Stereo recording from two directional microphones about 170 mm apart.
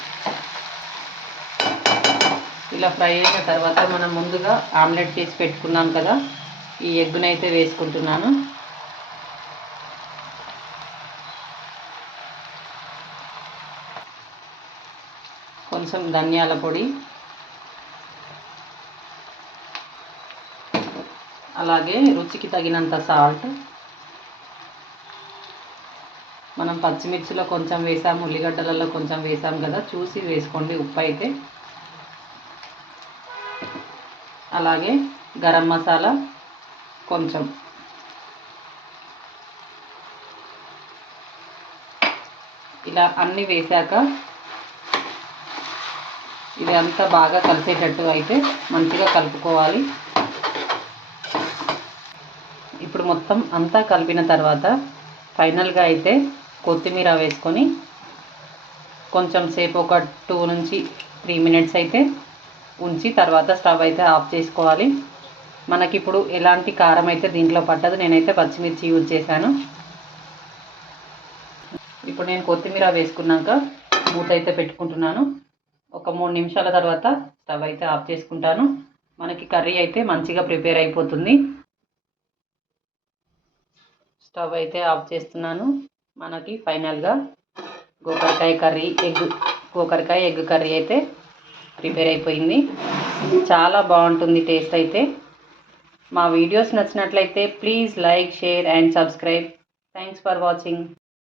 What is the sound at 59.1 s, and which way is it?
Speech, 35° right (ahead or behind).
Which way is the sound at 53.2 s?
35° right (ahead or behind).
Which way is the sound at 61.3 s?
35° right (ahead or behind).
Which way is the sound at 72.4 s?
25° right (ahead or behind).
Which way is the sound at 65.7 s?
40° right (ahead or behind).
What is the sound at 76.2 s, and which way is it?
A woman's voice, 30° right (ahead or behind).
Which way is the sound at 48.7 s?
25° right (ahead or behind).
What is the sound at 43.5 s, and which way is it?
Speech, 35° right (ahead or behind).